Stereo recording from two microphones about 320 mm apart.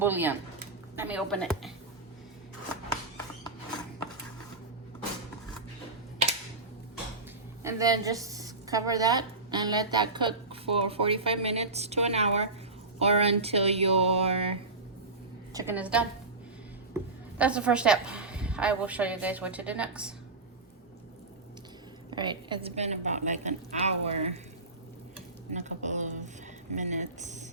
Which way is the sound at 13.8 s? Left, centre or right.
Centre.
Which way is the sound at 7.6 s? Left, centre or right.
Centre.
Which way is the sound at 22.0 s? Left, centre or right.
Centre.